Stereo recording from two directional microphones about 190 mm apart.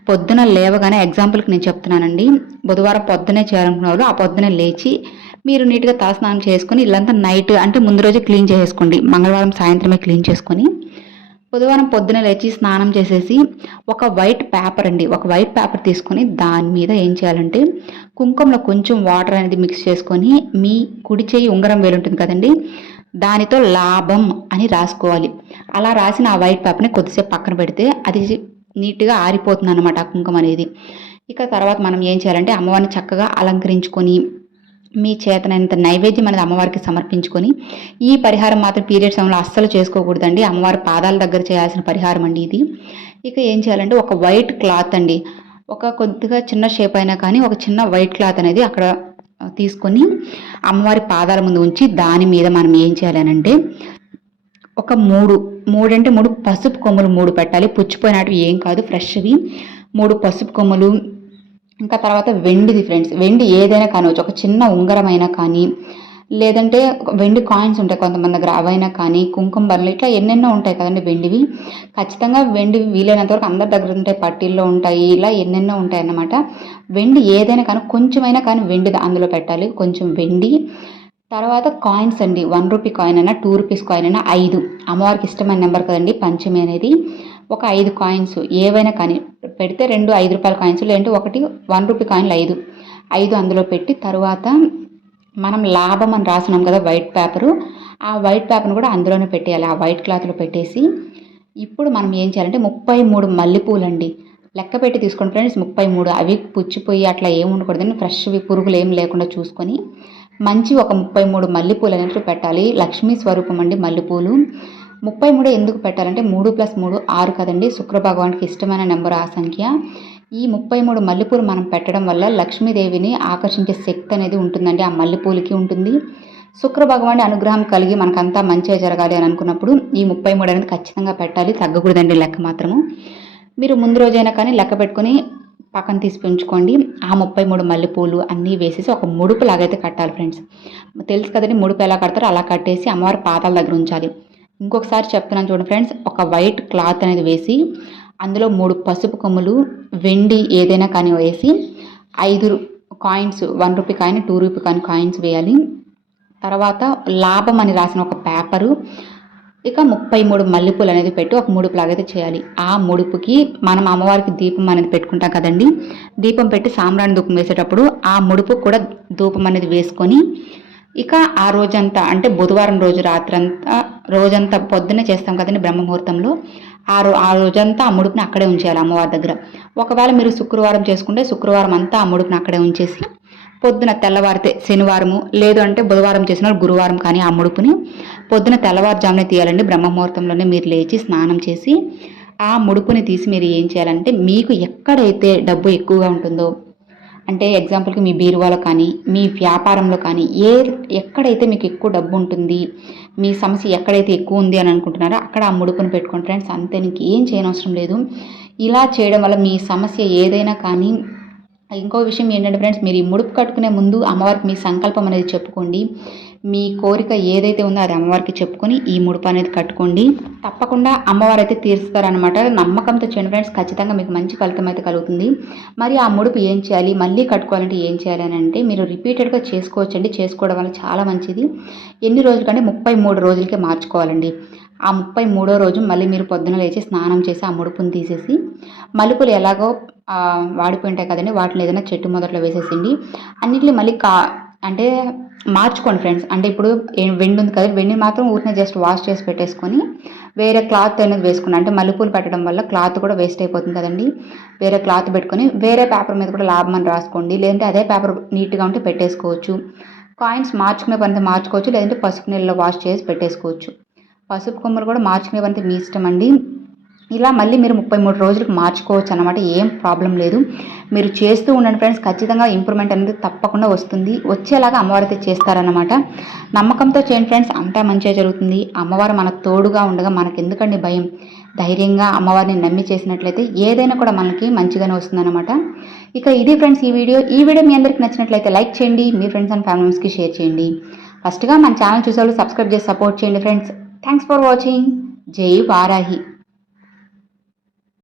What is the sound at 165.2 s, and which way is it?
Speech, 55° right (ahead or behind).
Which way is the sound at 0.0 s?
55° right (ahead or behind).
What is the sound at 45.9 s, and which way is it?
A woman's voice, 35° right (ahead or behind).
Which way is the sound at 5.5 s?
50° right (ahead or behind).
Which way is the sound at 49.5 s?
55° right (ahead or behind).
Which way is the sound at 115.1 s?
20° right (ahead or behind).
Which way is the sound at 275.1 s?
15° right (ahead or behind).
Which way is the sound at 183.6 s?
40° right (ahead or behind).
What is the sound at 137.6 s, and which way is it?
A woman's voice, 35° right (ahead or behind).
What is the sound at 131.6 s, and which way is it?
A woman's voice, 45° right (ahead or behind).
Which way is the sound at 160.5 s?
30° right (ahead or behind).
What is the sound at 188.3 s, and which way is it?
A woman's voice, 40° right (ahead or behind).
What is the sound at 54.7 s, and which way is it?
A woman's voice, 45° right (ahead or behind).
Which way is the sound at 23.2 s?
50° right (ahead or behind).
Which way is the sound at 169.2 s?
40° right (ahead or behind).